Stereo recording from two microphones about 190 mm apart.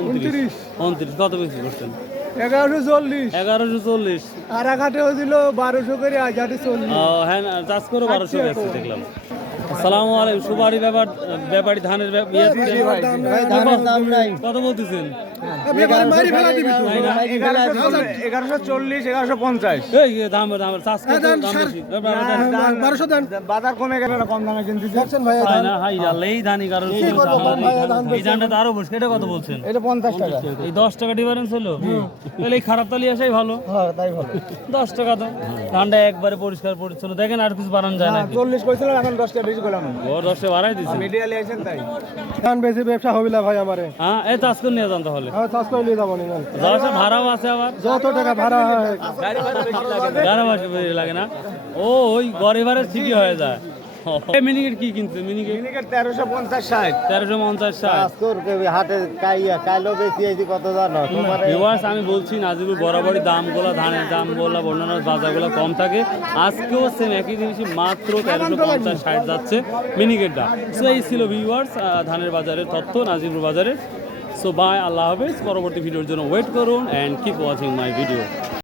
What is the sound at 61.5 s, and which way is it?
Speech, 30° left (ahead or behind).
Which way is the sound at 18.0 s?
Centre (ahead or behind).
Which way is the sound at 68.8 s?
40° left (ahead or behind).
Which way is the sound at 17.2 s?
55° right (ahead or behind).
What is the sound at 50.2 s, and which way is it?
A man's voice, 45° left (ahead or behind).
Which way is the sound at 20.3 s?
50° left (ahead or behind).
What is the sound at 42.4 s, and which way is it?
A man's voice, 5° right (ahead or behind).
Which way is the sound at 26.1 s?
90° left.